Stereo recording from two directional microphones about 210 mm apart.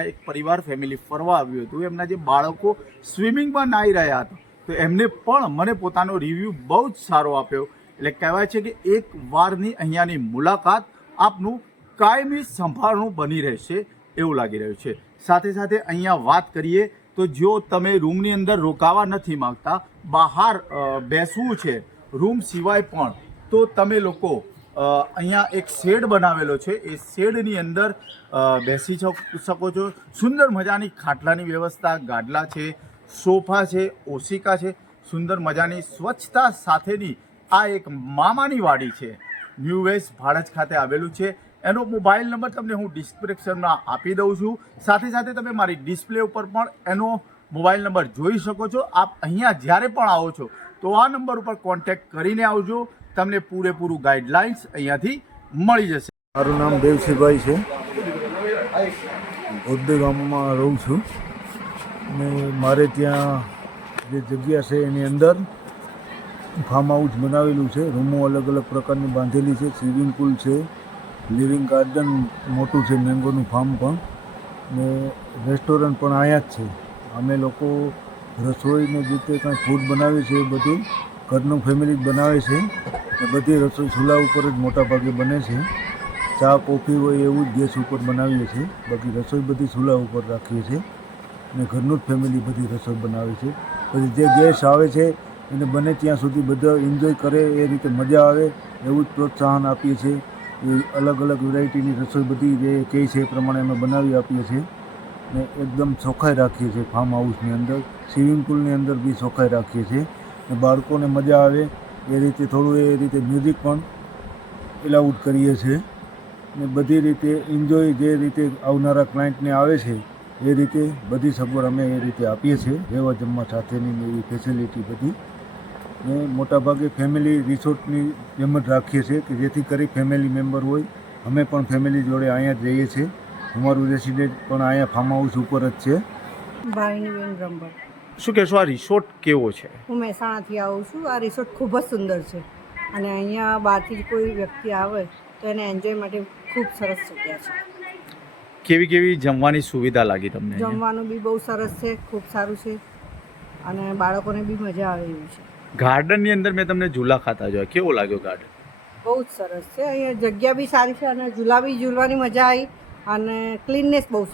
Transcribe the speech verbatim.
એક પરિવાર ફેમિલી ફરવા આવ્યું હતું, એમના જે બાળકો સ્વિમિંગમાં નાહી રહ્યા હતા તો એમને પણ મને પોતાનો રિવ્યૂ બહુ જ સારો આપ્યો. એટલે કહેવાય છે કે એક વારની અહીંયાની મુલાકાત આપનું કાયમી સંભાળનું બની રહેશે એવું લાગી રહ્યું છે. સાથે સાથે અહીંયા વાત કરીએ તો જો તમે રૂમની અંદર રોકાવા નથી માગતા, બહાર બેસવું છે રૂમ સિવાય પણ, તો તમે લોકો અહીંયા એક શેડ બનાવેલો છે, એ શેડની અંદર બેસી શકો છો. સુંદર મજાની ખાટલાની વ્યવસ્થા, ગાદલા છે, સોફા છે, ઓશિકા છે, સુંદર મજાની સ્વચ્છતા સાથેની આ એક મામાની વાડી છે. ન્યૂ વેસ્ટ ભાડજ ખાતે આવેલું છે. એનો મોબાઈલ નંબર તમને હું ડિસ્ક્રિપ્શનમાં આપી દઉં છું. સાથે સાથે તમે મારી ડિસ્પ્લે ઉપર પણ એનો મોબાઈલ નંબર જોઈ શકો છો. આપ અહીંયા જ્યારે પણ આવો છો તો આ નંબર ઉપર કોન્ટેક્ટ કરીને આવજો, તમને પૂરેપૂરું ગાઈડલાઇન્સ અહીંયાથી મળી જશે. મારું નામ દેવસિંહભાઈ છે, ભોદ્દે ગામમાં રહું છું અને મારે ત્યાં જે જગ્યા છે એની અંદર ફાર્મ હાઉસ બનાવેલું છે. રૂમો અલગ અલગ પ્રકારની બાંધેલી છે, સ્વિમિંગ પુલ છે, લિવિંગ ગાર્ડન મોટું છે, મેંગોનું ફાર્મ પણ, ને રેસ્ટોરન્ટ પણ અહીંયા જ છે. અમે લોકો રસોઈને જે તે કાંઈ ફૂડ બનાવીએ છીએ એ બધું ઘરનું ફેમિલી જ બનાવે છે. ને બધી રસોઈ ચૂલા ઉપર જ મોટા ભાગે બને છે. ચા કોફી હોય એવું જ ગેસ ઉપર બનાવીએ છીએ, બાકી રસોઈ બધી ચૂલા ઉપર રાખીએ છીએ ને ઘરનું જ ફેમિલી બધી રસોઈ બનાવે છે. પછી જે ગેસ આવે છે એને બને ત્યાં સુધી બધા એન્જોય કરે એ રીતે મજા આવે એવું જ પ્રોત્સાહન આપીએ છીએ. એ અલગ અલગ વેરાયટીની રસોઈ બધી જે કહે છે એ પ્રમાણે અમે બનાવી આપીએ છીએ ને એકદમ ચોખ્ખાઈ રાખીએ છીએ. ફાર્મ હાઉસની અંદર સ્વિમિંગ પુલની અંદર બી ચોખ્ખાઈ રાખીએ છીએ ને બાળકોને મજા આવે એ રીતે થોડું એ રીતે મ્યુઝિક પણ એલાઉડ કરીએ છીએ ને બધી રીતે એન્જોય જે રીતે આવનારા ક્લાયન્ટને આવે છે એ રીતે બધી સગવડ અમે એ રીતે આપીએ છીએ. રહેવા જમવા સાથેની એવી ફેસિલિટી બધી ને મોટાભાગે ફેમિલી રિસોર્ટની જેમ જ રાખીએ છીએ કે જેથી કરી ફેમિલી મેમ્બર હોય. અમે પણ ફેમિલી જોડે અહીંયા જ રહીએ છીએ. અમારું રેસિડેન્ટ પણ અહીંયા ફાર્મ હાઉસ ઉપર જ છે. ભાવિનીબેન બ્રહ્મભટ્ટ. શું કહેશો, આ રિસોર્ટ કેવો છે? હું મહેસાણાથી આવું છું. આ રિસોર્ટ ખૂબ જ સુંદર છે અને અહીંયા બહારથી કોઈ વ્યક્તિ આવે તો એને એન્જોય માટે ખૂબ સરસ જગ્યા છે. કેવી કેવી જમવાની સુવિધા લાગી તમને? જમવાનું બી બહુ સરસ છે, ખૂબ સારું છે અને બાળકોને બી મજા આવે એવું છે. ગાર્ડનની અંદર મેં તમને ઝૂલા ખાતા જોયા, કેવો લાગ્યો ગાર્ડન? બહુ જ સરસ છે. અહીંયા જગ્યા બી સારી છે અને ઝૂલા બી ઝૂલવાની મજા આવી અને ક્લીનનેસ બહુ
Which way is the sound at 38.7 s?
20° right (ahead or behind).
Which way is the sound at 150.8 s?
30° right (ahead or behind).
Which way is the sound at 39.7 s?
10° right (ahead or behind).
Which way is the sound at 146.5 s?
10° right (ahead or behind).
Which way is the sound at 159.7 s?
30° right (ahead or behind).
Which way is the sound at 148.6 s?
Centre (ahead or behind).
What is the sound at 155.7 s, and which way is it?
A man's voice, centre (ahead or behind).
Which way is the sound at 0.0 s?
10° right (ahead or behind).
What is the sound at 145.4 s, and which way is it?
Speech, 25° right (ahead or behind).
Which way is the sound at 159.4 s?
15° right (ahead or behind).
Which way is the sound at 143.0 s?
30° right (ahead or behind).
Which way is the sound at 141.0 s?
30° right (ahead or behind).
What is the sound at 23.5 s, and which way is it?
Speech, 20° right (ahead or behind).